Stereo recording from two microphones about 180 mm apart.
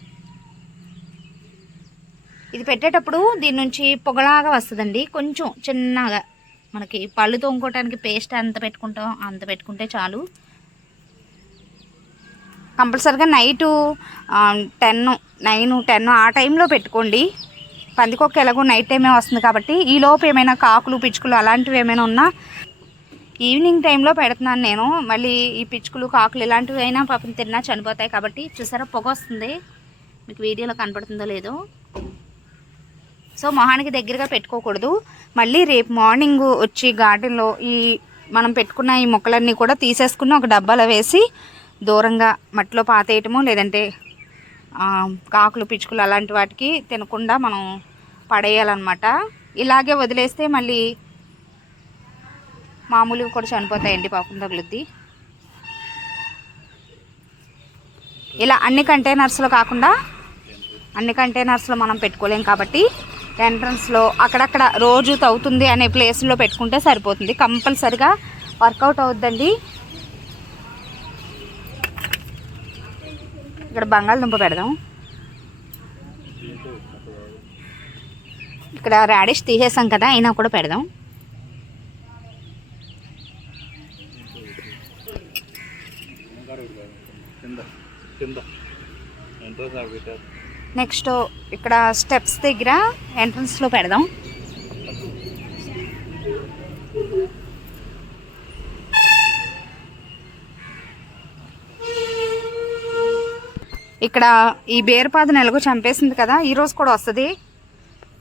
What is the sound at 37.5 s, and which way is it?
A woman's voice, 15° left (ahead or behind).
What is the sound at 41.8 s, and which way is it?
Speech, 15° right (ahead or behind).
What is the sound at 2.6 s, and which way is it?
Speech, 5° left (ahead or behind).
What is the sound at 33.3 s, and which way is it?
A woman's voice, centre (ahead or behind).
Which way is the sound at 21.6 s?
Centre (ahead or behind).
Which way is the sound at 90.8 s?
5° left (ahead or behind).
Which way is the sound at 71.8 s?
50° right (ahead or behind).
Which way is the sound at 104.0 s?
Centre (ahead or behind).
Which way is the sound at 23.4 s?
Centre (ahead or behind).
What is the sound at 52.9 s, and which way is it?
A woman's voice, 10° left (ahead or behind).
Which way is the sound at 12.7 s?
Centre (ahead or behind).